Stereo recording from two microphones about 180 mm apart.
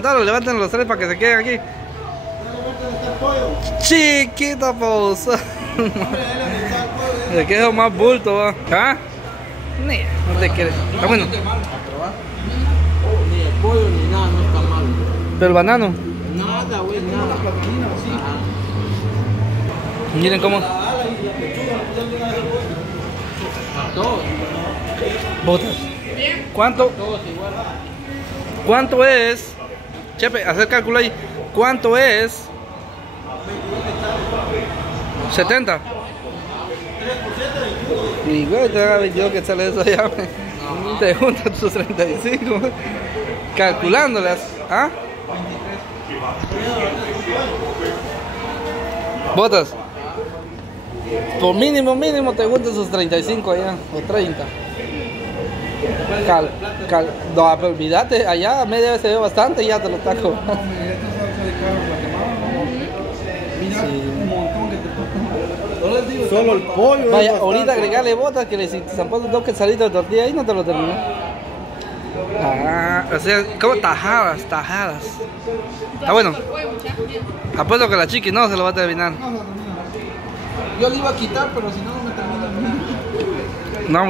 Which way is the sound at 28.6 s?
10° left (ahead or behind).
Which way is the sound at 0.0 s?
Centre (ahead or behind).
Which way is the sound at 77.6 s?
Centre (ahead or behind).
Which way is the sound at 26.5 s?
10° left (ahead or behind).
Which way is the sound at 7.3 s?
Centre (ahead or behind).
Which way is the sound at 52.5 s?
35° right (ahead or behind).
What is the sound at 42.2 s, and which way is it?
Speech, 5° right (ahead or behind).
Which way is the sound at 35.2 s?
5° right (ahead or behind).